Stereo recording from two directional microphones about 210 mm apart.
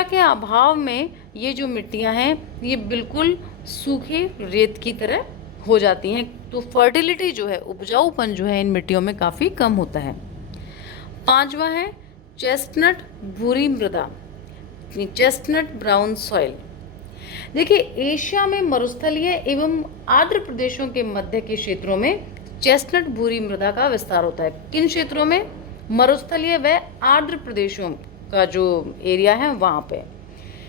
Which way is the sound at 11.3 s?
50° left (ahead or behind).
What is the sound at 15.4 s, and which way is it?
A woman's voice, 45° left (ahead or behind).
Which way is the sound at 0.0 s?
50° left (ahead or behind).